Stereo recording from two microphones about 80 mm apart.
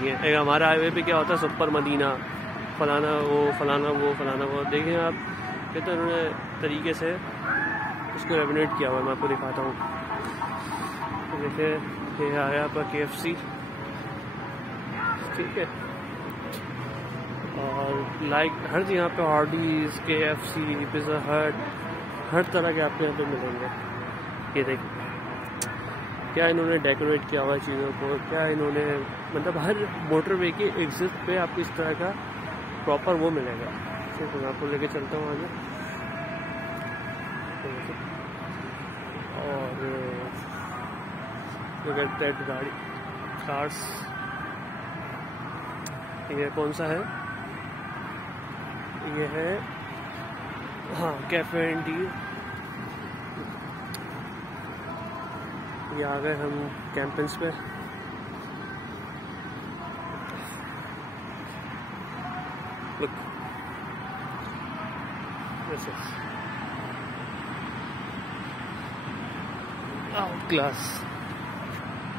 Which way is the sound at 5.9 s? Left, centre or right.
Centre.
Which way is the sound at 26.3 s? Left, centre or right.
Right.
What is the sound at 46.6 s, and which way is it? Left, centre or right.
Speech, centre.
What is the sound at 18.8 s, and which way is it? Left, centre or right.
Speech, centre.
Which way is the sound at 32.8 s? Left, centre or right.
Right.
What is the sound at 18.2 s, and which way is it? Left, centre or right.
Speech, right.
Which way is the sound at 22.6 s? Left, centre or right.
Right.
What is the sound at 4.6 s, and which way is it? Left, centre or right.
Speech, centre.